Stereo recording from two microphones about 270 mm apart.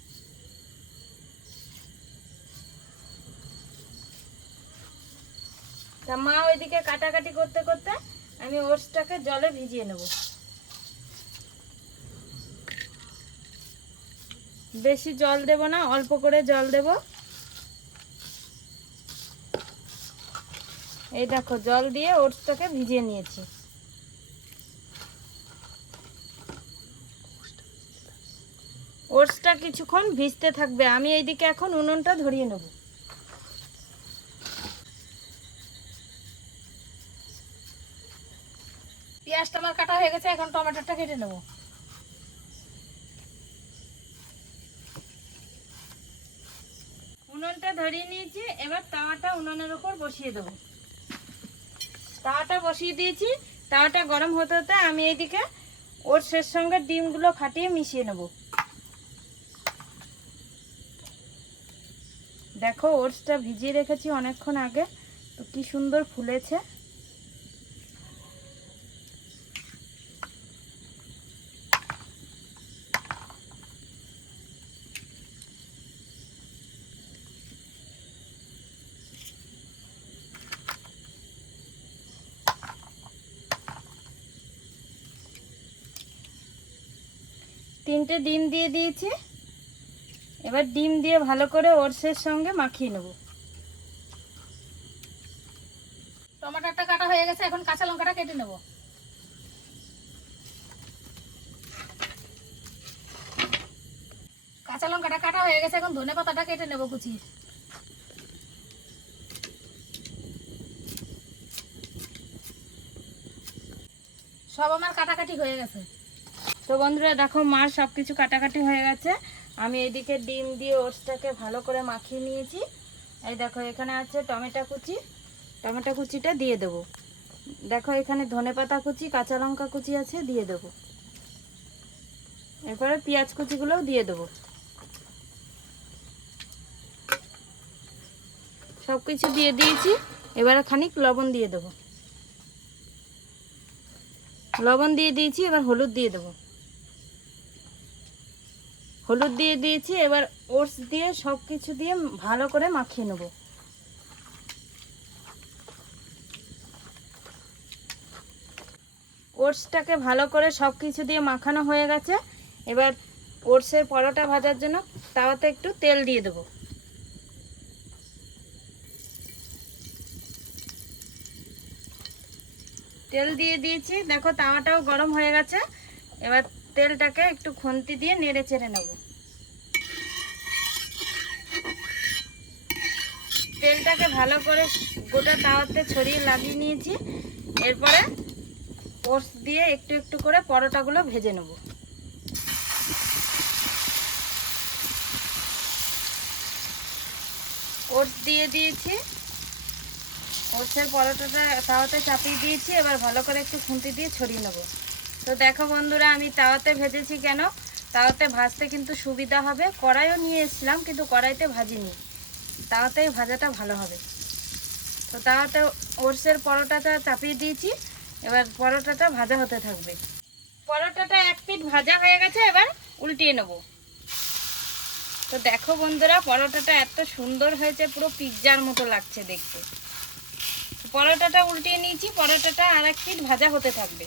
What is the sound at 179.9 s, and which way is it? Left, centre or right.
Stir, centre.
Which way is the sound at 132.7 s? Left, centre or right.
Centre.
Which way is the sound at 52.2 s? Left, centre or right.
Centre.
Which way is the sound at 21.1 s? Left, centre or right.
Right.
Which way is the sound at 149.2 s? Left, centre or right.
Right.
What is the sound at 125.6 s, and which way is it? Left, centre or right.
Speech, right.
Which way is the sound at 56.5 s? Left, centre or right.
Centre.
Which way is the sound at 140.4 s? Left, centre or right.
Right.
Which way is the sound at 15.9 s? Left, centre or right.
Right.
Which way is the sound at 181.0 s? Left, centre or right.
Centre.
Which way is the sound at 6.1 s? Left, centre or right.
Centre.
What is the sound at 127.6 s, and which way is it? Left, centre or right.
Speech, centre.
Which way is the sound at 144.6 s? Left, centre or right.
Right.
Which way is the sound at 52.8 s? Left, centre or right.
Right.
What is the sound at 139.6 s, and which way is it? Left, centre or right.
Speech, centre.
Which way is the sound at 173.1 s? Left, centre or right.
Right.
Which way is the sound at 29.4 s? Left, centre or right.
Right.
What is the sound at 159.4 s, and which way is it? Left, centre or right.
Speech, centre.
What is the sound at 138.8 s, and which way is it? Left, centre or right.
Speech, right.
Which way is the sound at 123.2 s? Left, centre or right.
Centre.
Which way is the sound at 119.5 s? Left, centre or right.
Centre.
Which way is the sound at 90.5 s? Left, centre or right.
Centre.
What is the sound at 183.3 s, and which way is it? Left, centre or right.
Speech, right.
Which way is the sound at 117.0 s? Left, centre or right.
Right.